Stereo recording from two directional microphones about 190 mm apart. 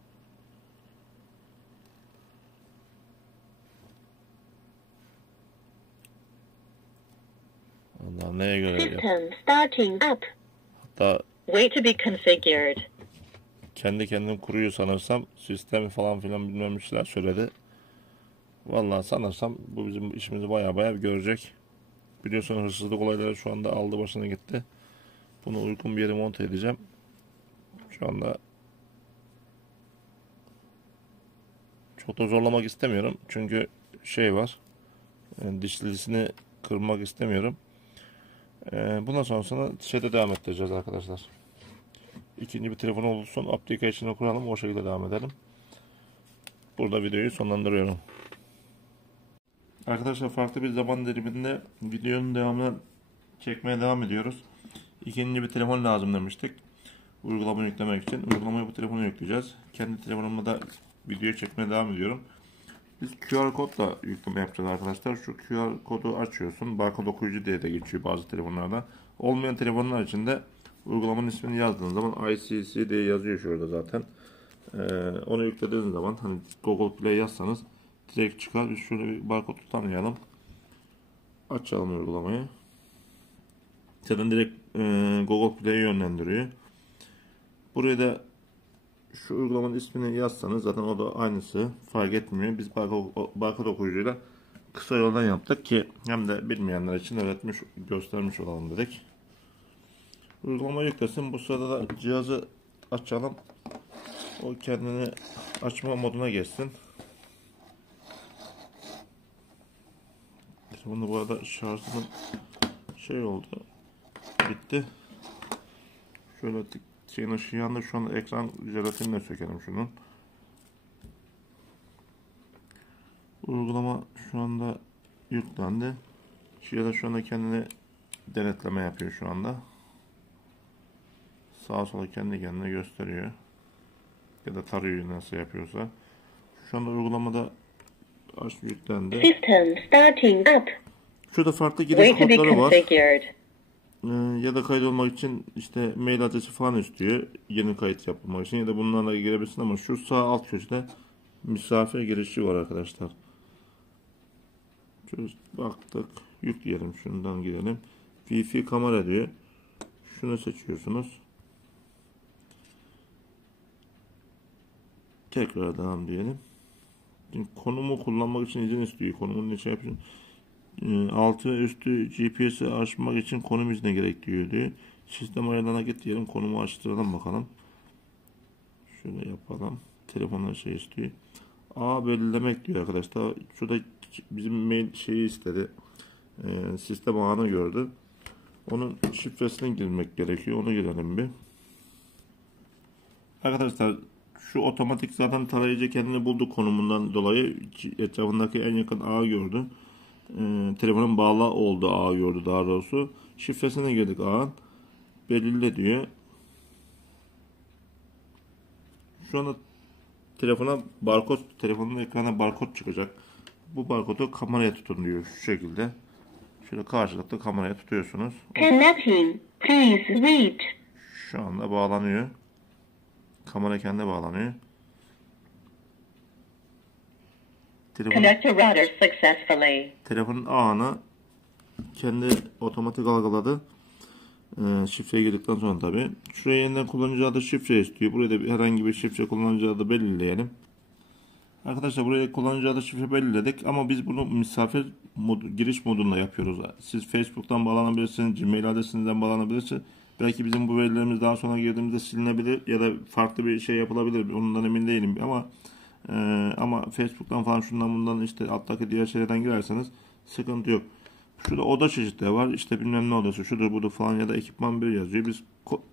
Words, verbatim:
那那个 System starting up. Hatta wait to be configured. Kendi kendim kuruyor sanırsam. Sistemi falan filan bilmem işler söyledi. Vallahi sanırsam bu bizim işimizi bayağı bayağı görecek. Biliyorsunuz hırsızlık olayları şu anda aldı başına gitti. Bunu uygun bir yere monte edeceğim. Şu anda çok da zorlamak istemiyorum. Çünkü şey var. Yani dişlisini kırmak istemiyorum. Ee, bundan sonrasında şeyde devam edeceğiz arkadaşlar. İkinci bir telefon olursa application'ı kuralım. O şekilde devam edelim. Burada videoyu sonlandırıyorum. Arkadaşlar farklı bir zaman diliminde videonun devamını çekmeye devam ediyoruz. İkinci bir telefon lazım demiştik. Uygulamayı yüklemek için. Uygulamayı bu telefonu yükleyeceğiz. Kendi telefonumla da video çekmeye devam ediyorum. Biz Q R kodla yükleme yapacağız arkadaşlar. Şu Q R kodu açıyorsun. Barkod okuyucu diye de geçiyor bazı telefonlarda. Olmayan telefonlar için de uygulamanın ismini yazdığınız zaman I C C diye yazıyor şurada zaten. Ee, onu yüklediğiniz zaman hani Google Play yazsanız direkt çıkar. Biz şöyle bir barkod tanıyalım. Açalım uygulamayı. Zaten direkt e, Google Play'e yönlendiriyor. Buraya da şu uygulamanın ismini yazsanız zaten o da aynısı, fark etmiyor. Biz barkod okuyucuyla kısa yoldan yaptık ki hem de bilmeyenler için öğretmiş, göstermiş olalım dedik. Uygulama yüklesin. Bu sırada da cihazı açalım. O kendini açma moduna geçsin. Bunu bu arada şarjının şey oldu. Bitti. Şöyle şeyin ışığı yandı. Şu an ekran jelatinle sökelim şunun. Uygulama şu anda yüklendi. Cihaz şu anda kendini denetleme yapıyor şu anda. Sağa sola kendi kendine gösteriyor. Ya da tarıyor nasıl yapıyorsa. Şu anda uygulamada aç yüklendi. System starting up. Şurada farklı giriş kodları var. Ee, ya da kayıt olmak için işte mail adresi falan istiyor. Yeni kayıt yapmak için ya da bunlarla girebilirsin ama şu sağ alt köşede misafir girişi var arkadaşlar. Şöyle baktık. Yükleyelim. Şundan girelim. Wi-Fi kamera diyor. Şunu seçiyorsunuz. Tekrar devam diyelim. Şimdi konumu kullanmak için izin istiyor. Konumun ne şey yapıyorsun? Altı ve üstü G P S'i açmak için konum izni gerektiriyor diyor. Sistem ayarlarına git diyelim. Konumu açtıralım bakalım. Şöyle yapalım. Telefonlar şey istiyor. A belirlemek diyor arkadaşlar. Şurada bizim mail şeyi istedi. Ee, sistem ağını gördü. Onun şifresini girmek gerekiyor. Onu girelim bir. Arkadaşlar şu otomatik zaten tarayıcı kendini buldu konumundan dolayı. Etrafındaki en yakın ağı gördü. Ee, telefonun bağlı oldu ağı gördü daha doğrusu. Şifresine girdik ağın. Belirle diyor. Şu anda telefona barkod, telefonun ekrana barkod çıkacak. Bu barkodu kameraya tutun diyor şu şekilde. Şöyle karşılıklı kameraya tutuyorsunuz. Connecting. Please read. Şu anda bağlanıyor. Kamera kendi bağlanıyor. Connect to router successfully. Telefonun ağını kendi otomatik algıladı. Ee, şifreye girdikten sonra tabi. Şuraya yeniden kullanıcı adı şifre istiyor. Buraya da bir, herhangi bir şifre kullanıcı adı belirleyelim. Arkadaşlar buraya kullanıcı adı şifre belirledik ama biz bunu misafir mod, giriş modunda yapıyoruz. Siz Facebook'tan bağlanabilirsiniz, Gmail adresinizden bağlanabilirsiniz. Belki bizim bu verilerimiz daha sonra girdiğimizde silinebilir ya da farklı bir şey yapılabilir. Ondan emin değilim ama e, ama Facebook'tan falan şundan bundan işte alttaki diğer şeylerden girerseniz sıkıntı yok. Şurada oda çeşitleri var. İşte bilmem ne odası, şudur budur falan ya da ekipman bir yazıyor. Biz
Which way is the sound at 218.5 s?
40° left (ahead or behind).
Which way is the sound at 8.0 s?
50° right (ahead or behind).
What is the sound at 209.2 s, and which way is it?
Speech, 30° left (ahead or behind).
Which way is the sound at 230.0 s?
15° left (ahead or behind).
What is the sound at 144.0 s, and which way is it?
Speech, 25° left (ahead or behind).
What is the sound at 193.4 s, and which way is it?
Speech, 40° left (ahead or behind).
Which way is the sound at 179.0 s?
40° left (ahead or behind).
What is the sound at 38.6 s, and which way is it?
Speech, 40° right (ahead or behind).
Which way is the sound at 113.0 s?
35° left (ahead or behind).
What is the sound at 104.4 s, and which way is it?
Speech, 35° left (ahead or behind).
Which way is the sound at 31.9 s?
40° right (ahead or behind).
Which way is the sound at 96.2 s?
20° left (ahead or behind).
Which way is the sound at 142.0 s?
55° left (ahead or behind).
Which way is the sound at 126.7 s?
10° left (ahead or behind).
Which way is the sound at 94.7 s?
5° right (ahead or behind).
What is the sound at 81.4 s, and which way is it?
Speech, 25° left (ahead or behind).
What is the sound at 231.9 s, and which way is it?
Speech, 25° left (ahead or behind).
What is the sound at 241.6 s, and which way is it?
Speech, 40° left (ahead or behind).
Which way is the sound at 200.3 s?
35° left (ahead or behind).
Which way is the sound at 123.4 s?
30° left (ahead or behind).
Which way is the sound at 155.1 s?
25° left (ahead or behind).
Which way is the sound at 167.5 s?
35° left (ahead or behind).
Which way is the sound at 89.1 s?
20° left (ahead or behind).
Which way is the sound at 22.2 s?
40° right (ahead or behind).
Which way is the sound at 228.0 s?
45° left (ahead or behind).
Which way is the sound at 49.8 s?
35° left (ahead or behind).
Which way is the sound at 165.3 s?
35° left (ahead or behind).